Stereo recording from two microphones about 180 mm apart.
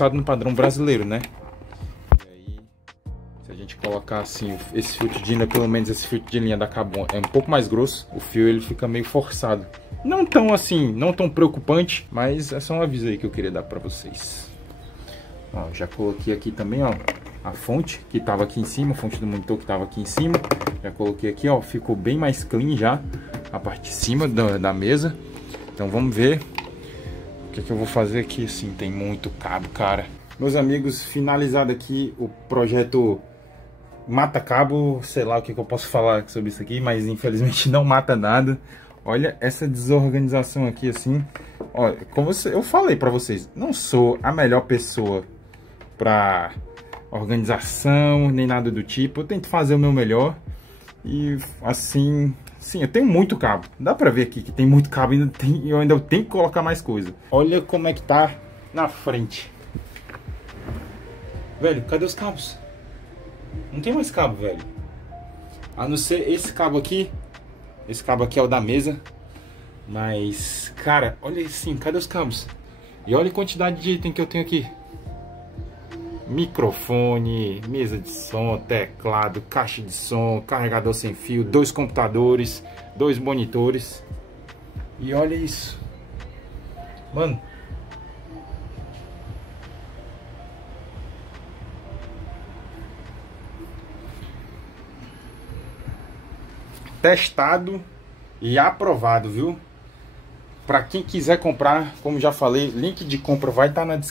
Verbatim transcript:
no padrão brasileiro, né? E aí, se a gente colocar assim, esse filtro de linha, pelo menos esse filtro de linha da Kabum é um pouco mais grosso, o fio ele fica meio forçado. Não tão assim, não tão preocupante, mas é só um aviso aí que eu queria dar pra vocês. Ó, já coloquei aqui também, ó, a fonte que tava aqui em cima, a fonte do monitor que tava aqui em cima. Já coloquei aqui, ó, ficou bem mais clean já a parte de cima da, da mesa. Então vamos ver o que, que eu vou fazer aqui. Assim, tem muito cabo, cara. Meus amigos, finalizado aqui o projeto mata cabo. Sei lá o que, que eu posso falar sobre isso aqui, mas infelizmente não mata nada. Olha essa desorganização aqui, assim. Olha, como eu falei pra vocês, não sou a melhor pessoa pra organização, nem nada do tipo. Eu tento fazer o meu melhor. E assim, sim, eu tenho muito cabo. Dá pra ver aqui que tem muito cabo, ainda tem, eu ainda tenho que colocar mais coisa. Olha como é que tá na frente. Velho, cadê os cabos? Não tem mais cabo, velho. A não ser esse cabo aqui. Esse cabo aqui é o da mesa. Mas, cara, olha assim, cadê os cabos? E olha a quantidade de item que eu tenho aqui. Microfone, mesa de som, teclado, caixa de som, carregador sem fio, dois computadores, dois monitores. E olha isso. Mano. Testado e aprovado, viu? Para quem quiser comprar, como já falei, link de compra vai estar na descrição.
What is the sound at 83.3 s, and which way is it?
Speech, 10° right (ahead or behind).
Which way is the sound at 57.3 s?
45° left (ahead or behind).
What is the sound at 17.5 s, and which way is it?
Speech, 15° left (ahead or behind).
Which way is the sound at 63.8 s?
35° right (ahead or behind).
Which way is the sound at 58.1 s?
20° left (ahead or behind).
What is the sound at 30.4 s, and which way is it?
Speech, 20° left (ahead or behind).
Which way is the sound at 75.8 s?
5° right (ahead or behind).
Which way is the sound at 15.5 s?
15° left (ahead or behind).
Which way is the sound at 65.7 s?
25° right (ahead or behind).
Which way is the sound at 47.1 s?
10° left (ahead or behind).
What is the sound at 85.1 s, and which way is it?
Speech, 20° right (ahead or behind).